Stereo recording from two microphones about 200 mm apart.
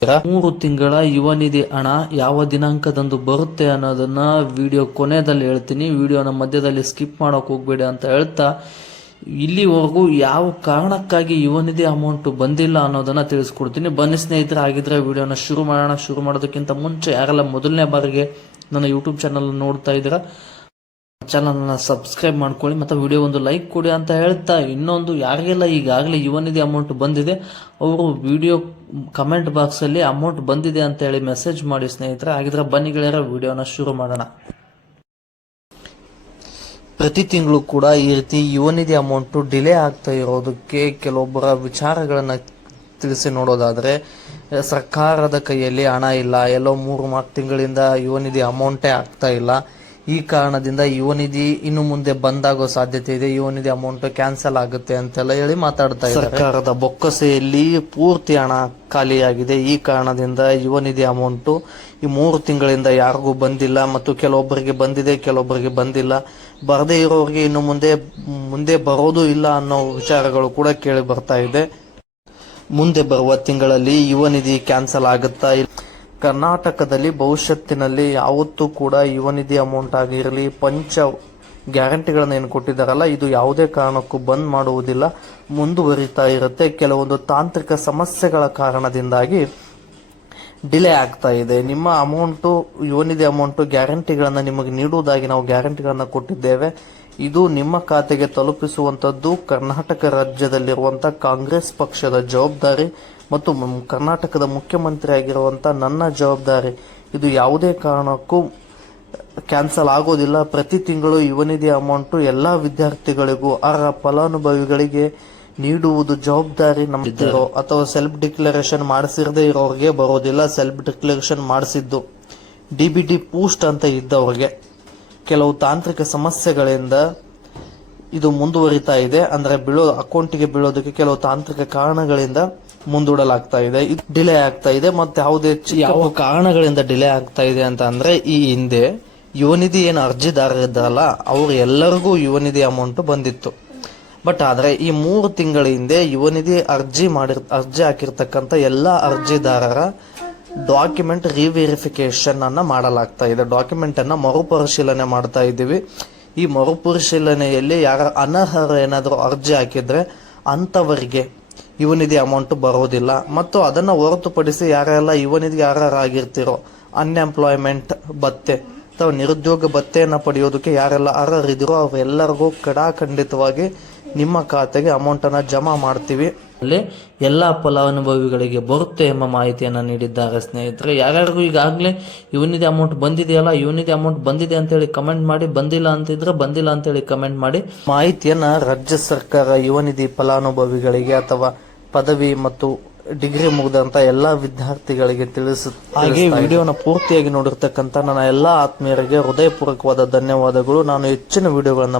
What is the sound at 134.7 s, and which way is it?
A man's voice, 25° left (ahead or behind).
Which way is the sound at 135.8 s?
35° left (ahead or behind).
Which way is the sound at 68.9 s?
20° left (ahead or behind).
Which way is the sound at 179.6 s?
30° left (ahead or behind).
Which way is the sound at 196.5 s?
30° left (ahead or behind).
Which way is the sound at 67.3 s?
20° left (ahead or behind).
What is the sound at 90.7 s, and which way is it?
Speech, 20° left (ahead or behind).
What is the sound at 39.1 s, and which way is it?
Speech, 5° left (ahead or behind).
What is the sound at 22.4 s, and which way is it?
Speech, 30° left (ahead or behind).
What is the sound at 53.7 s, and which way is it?
Speech, 10° left (ahead or behind).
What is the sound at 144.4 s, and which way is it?
A man's voice, 35° left (ahead or behind).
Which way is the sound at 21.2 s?
30° left (ahead or behind).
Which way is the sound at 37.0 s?
25° left (ahead or behind).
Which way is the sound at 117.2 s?
30° left (ahead or behind).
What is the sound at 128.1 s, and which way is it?
A man's voice, 25° left (ahead or behind).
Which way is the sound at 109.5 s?
20° left (ahead or behind).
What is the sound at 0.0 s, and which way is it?
Speech, 25° left (ahead or behind).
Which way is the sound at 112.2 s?
20° left (ahead or behind).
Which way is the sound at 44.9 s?
10° left (ahead or behind).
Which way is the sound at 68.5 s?
Centre (ahead or behind).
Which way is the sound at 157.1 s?
35° left (ahead or behind).